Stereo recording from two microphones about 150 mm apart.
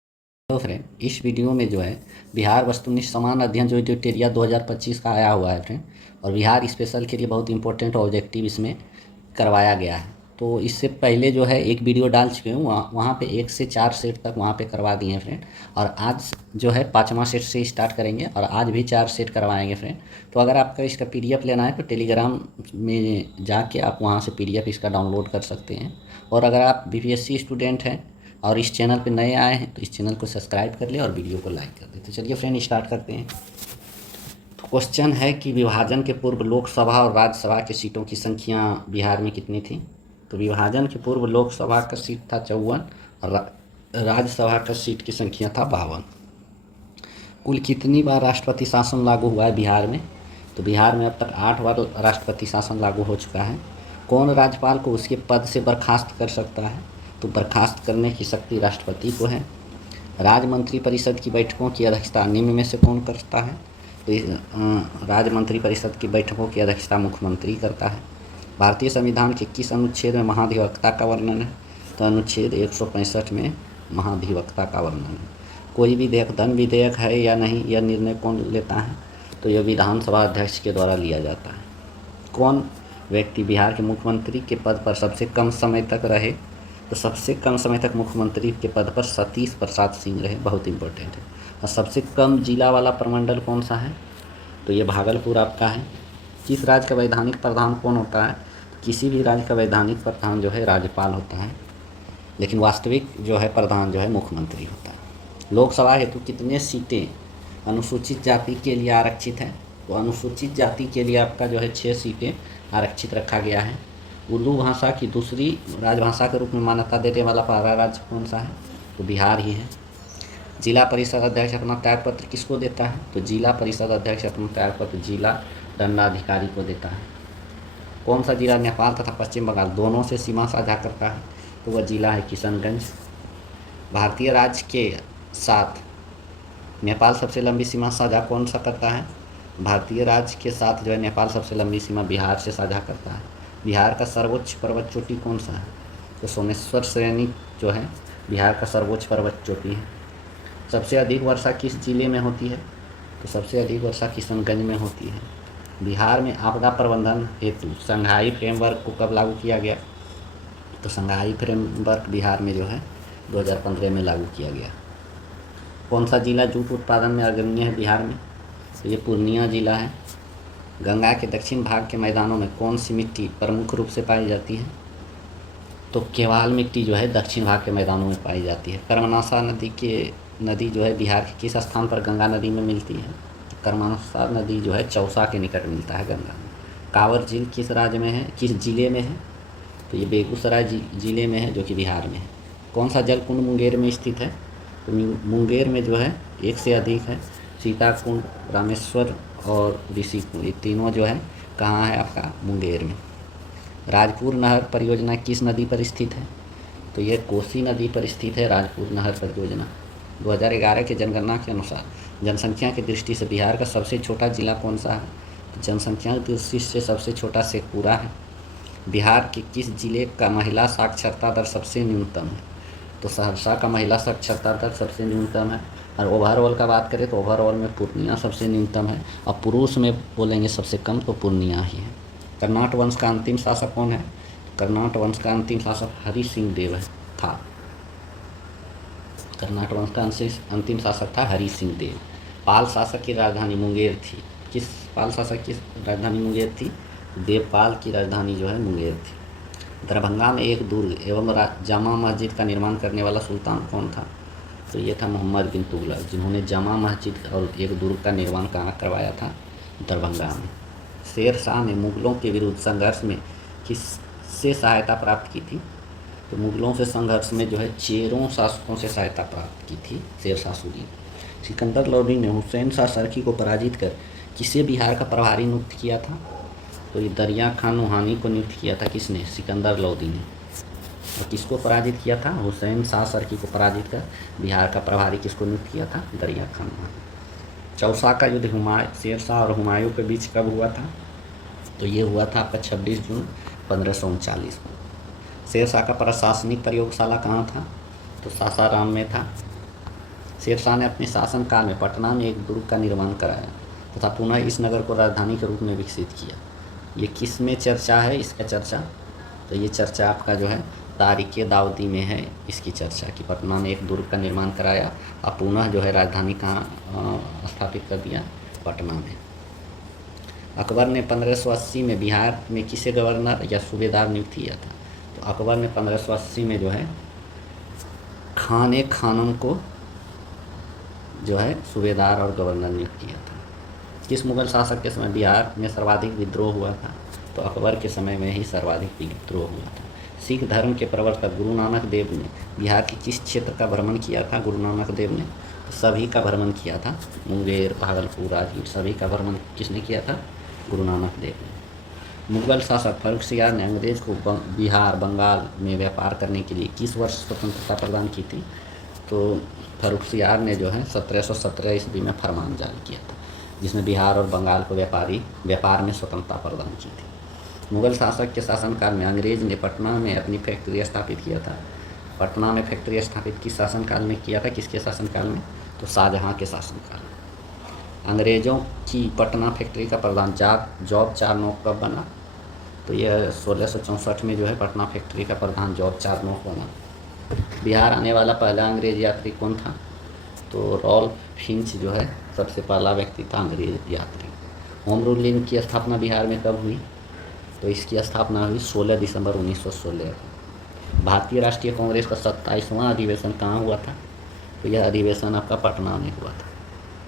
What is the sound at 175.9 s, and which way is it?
Speech, 35° left (ahead or behind).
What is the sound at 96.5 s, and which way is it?
Speech, 40° left (ahead or behind).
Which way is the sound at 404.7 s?
50° left (ahead or behind).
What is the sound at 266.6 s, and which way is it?
Speech, 55° left (ahead or behind).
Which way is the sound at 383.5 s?
50° left (ahead or behind).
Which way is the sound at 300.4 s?
45° left (ahead or behind).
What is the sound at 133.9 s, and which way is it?
Speech, 50° left (ahead or behind).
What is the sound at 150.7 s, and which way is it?
Speech, 40° left (ahead or behind).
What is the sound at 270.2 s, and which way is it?
Speech, 50° left (ahead or behind).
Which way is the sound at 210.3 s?
50° left (ahead or behind).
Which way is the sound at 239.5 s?
40° left (ahead or behind).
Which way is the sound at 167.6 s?
50° left (ahead or behind).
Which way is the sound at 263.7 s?
55° left (ahead or behind).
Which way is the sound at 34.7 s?
45° left (ahead or behind).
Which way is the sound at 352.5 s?
40° left (ahead or behind).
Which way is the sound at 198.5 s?
50° left (ahead or behind).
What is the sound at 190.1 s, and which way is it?
Speech, 40° left (ahead or behind).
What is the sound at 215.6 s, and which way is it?
Speech, 50° left (ahead or behind).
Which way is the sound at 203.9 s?
45° left (ahead or behind).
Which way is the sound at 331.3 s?
50° left (ahead or behind).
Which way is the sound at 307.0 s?
50° left (ahead or behind).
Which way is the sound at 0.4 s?
45° left (ahead or behind).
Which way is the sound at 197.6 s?
40° left (ahead or behind).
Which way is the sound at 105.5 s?
40° left (ahead or behind).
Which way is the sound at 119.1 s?
40° left (ahead or behind).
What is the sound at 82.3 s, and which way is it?
Speech, 40° left (ahead or behind).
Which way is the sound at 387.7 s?
50° left (ahead or behind).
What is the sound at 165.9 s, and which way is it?
Speech, 50° left (ahead or behind).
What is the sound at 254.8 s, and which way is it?
Speech, 40° left (ahead or behind).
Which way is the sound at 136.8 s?
50° left (ahead or behind).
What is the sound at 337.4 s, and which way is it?
Speech, 40° left (ahead or behind).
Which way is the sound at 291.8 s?
40° left (ahead or behind).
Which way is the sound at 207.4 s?
40° left (ahead or behind).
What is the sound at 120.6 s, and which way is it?
Speech, 50° left (ahead or behind).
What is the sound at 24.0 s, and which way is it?
A man's voice, 45° left (ahead or behind).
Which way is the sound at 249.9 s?
55° left (ahead or behind).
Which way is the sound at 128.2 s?
45° left (ahead or behind).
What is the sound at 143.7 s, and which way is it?
Speech, 50° left (ahead or behind).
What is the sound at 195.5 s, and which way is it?
Speech, 50° left (ahead or behind).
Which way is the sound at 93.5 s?
30° left (ahead or behind).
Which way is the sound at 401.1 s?
50° left (ahead or behind).